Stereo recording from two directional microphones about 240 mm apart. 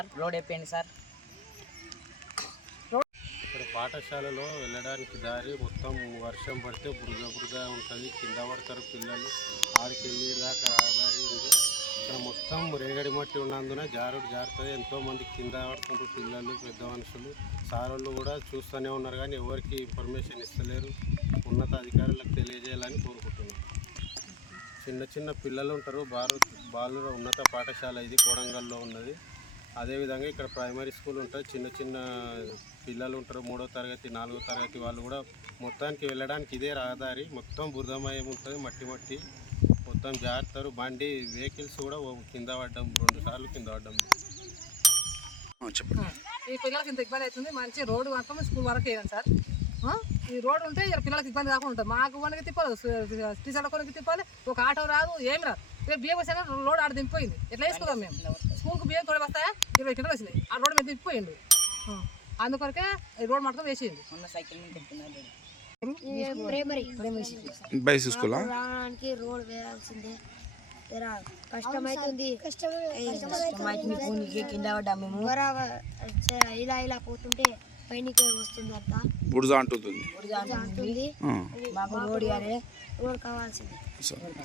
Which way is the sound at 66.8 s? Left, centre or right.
Centre.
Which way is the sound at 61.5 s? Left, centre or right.
Centre.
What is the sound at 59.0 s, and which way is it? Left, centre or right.
Speech, centre.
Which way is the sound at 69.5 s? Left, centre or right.
Left.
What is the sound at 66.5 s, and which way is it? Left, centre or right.
Speech, left.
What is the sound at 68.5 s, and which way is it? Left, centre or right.
Speech, left.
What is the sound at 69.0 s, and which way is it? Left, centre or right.
Speech, centre.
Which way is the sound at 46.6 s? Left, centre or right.
Centre.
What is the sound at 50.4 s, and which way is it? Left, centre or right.
Speech, centre.